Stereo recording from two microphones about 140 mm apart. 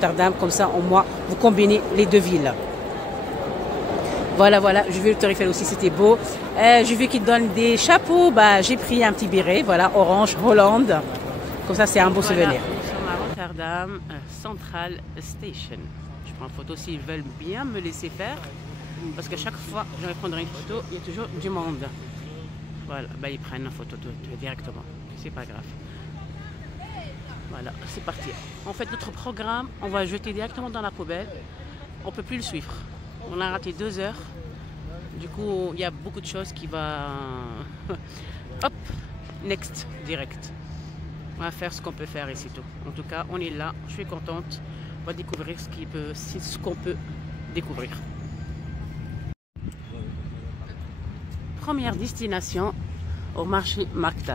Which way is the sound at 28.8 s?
10° right (ahead or behind).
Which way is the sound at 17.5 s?
20° right (ahead or behind).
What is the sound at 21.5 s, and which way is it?
Speech, 20° right (ahead or behind).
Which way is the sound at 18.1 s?
10° right (ahead or behind).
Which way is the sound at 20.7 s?
35° right (ahead or behind).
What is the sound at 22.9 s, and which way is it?
Speech, 10° right (ahead or behind).